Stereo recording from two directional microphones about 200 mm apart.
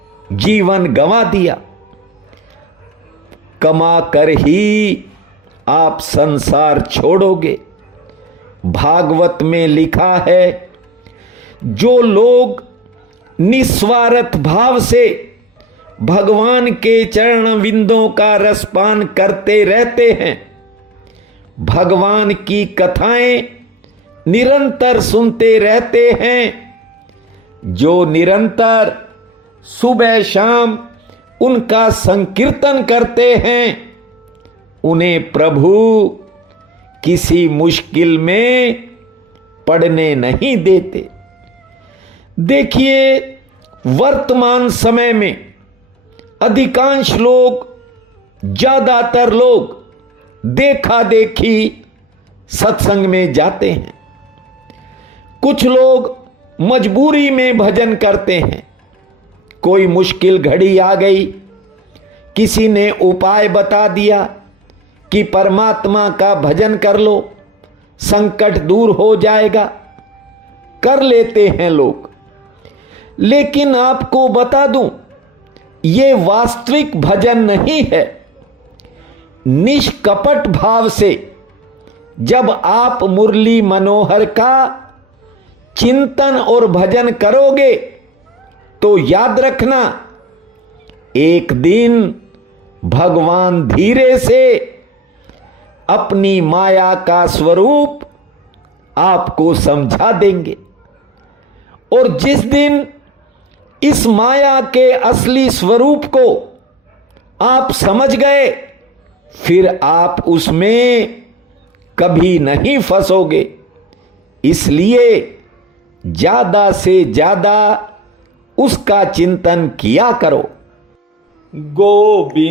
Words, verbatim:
जीवन गंवा दिया। कमा कर ही आप संसार छोड़ोगे। भागवत में लिखा है, जो लोग निस्वार्थ भाव से भगवान के चरण विंदों का रसपान करते रहते हैं, भगवान की कथाएं निरंतर सुनते रहते हैं, जो निरंतर सुबह शाम उनका संकीर्तन करते हैं, उन्हें प्रभु किसी मुश्किल में पड़ने नहीं देते। देखिए, वर्तमान समय में अधिकांश लोग, ज्यादातर लोग देखा देखी सत्संग में जाते हैं। कुछ लोग मजबूरी में भजन करते हैं। कोई मुश्किल घड़ी आ गई, किसी ने उपाय बता दिया कि परमात्मा का भजन कर लो, संकट दूर हो जाएगा, कर लेते हैं लोग। लेकिन आपको बता दूं, ये वास्तविक भजन नहीं है। निष्कपट भाव से जब आप मुरली मनोहर का चिंतन और भजन करोगे तो याद रखना, एक दिन भगवान धीरे से अपनी माया का स्वरूप आपको समझा देंगे। और जिस दिन इस माया के असली स्वरूप को आप समझ गए, फिर आप उसमें कभी नहीं फंसोगे। इसलिए ज्यादा से ज्यादा उसका चिंतन किया करो। गोविंद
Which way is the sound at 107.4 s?
30° right (ahead or behind).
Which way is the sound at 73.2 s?
30° right (ahead or behind).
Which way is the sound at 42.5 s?
30° right (ahead or behind).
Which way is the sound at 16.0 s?
35° right (ahead or behind).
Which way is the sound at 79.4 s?
30° right (ahead or behind).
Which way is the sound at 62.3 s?
30° right (ahead or behind).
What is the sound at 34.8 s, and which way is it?
Speech, 30° right (ahead or behind).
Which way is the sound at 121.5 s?
30° right (ahead or behind).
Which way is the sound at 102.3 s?
30° right (ahead or behind).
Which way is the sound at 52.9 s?
30° right (ahead or behind).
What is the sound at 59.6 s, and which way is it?
A man's voice, 35° right (ahead or behind).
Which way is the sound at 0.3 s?
35° right (ahead or behind).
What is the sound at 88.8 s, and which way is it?
Speech, 35° right (ahead or behind).